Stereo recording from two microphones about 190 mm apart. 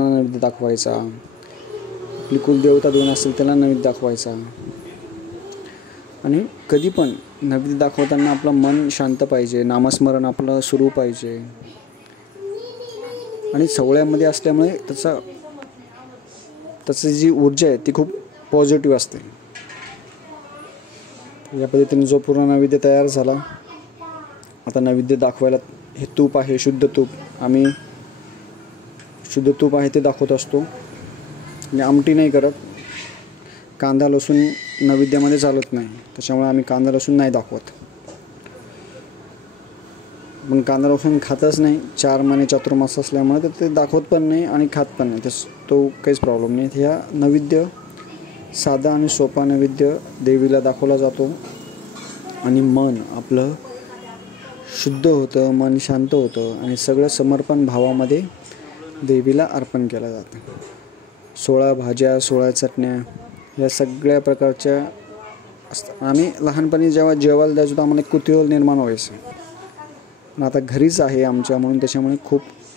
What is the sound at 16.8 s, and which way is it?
Speech, 50° left (ahead or behind).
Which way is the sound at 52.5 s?
50° left (ahead or behind).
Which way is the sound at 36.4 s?
50° left (ahead or behind).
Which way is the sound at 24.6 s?
45° left (ahead or behind).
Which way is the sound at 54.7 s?
50° left (ahead or behind).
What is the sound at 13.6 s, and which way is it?
Speech, 55° left (ahead or behind).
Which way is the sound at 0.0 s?
50° left (ahead or behind).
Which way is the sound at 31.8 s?
50° left (ahead or behind).